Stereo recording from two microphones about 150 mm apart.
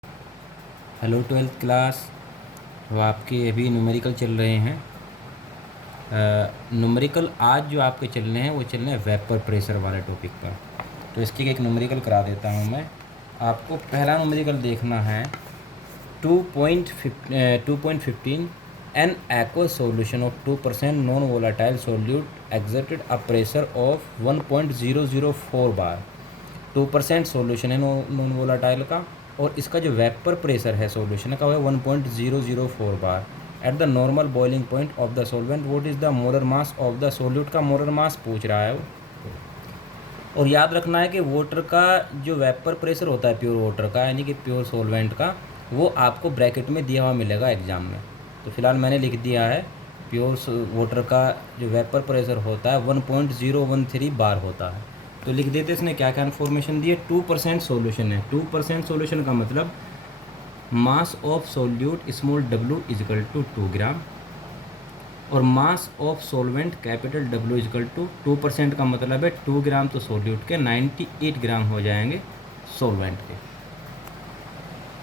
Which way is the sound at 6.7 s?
90° left.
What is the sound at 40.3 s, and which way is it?
Speech, 70° left (ahead or behind).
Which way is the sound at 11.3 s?
90° left.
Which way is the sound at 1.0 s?
80° left.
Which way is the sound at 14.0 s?
90° left.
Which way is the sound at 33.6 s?
85° left.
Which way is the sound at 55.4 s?
90° left.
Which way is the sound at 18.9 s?
70° left (ahead or behind).